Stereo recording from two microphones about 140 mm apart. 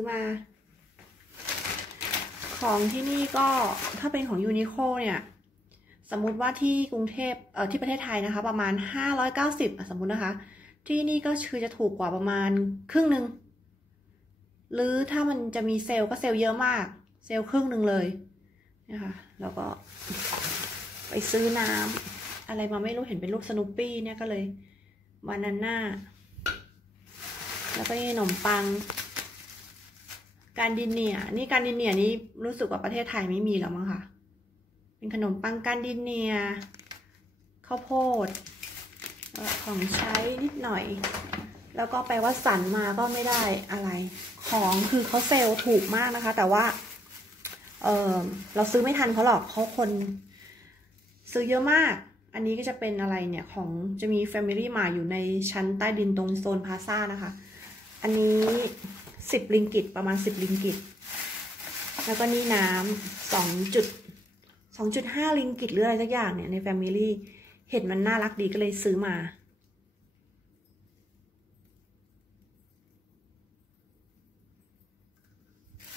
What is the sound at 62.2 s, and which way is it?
A woman's voice, 15° right (ahead or behind).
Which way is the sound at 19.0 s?
15° right (ahead or behind).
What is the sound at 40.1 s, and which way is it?
Speech, 20° right (ahead or behind).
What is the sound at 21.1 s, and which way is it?
A woman's voice, 15° right (ahead or behind).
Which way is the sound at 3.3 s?
5° right (ahead or behind).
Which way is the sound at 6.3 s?
10° right (ahead or behind).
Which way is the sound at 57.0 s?
25° right (ahead or behind).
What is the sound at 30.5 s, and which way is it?
A woman's voice, 10° right (ahead or behind).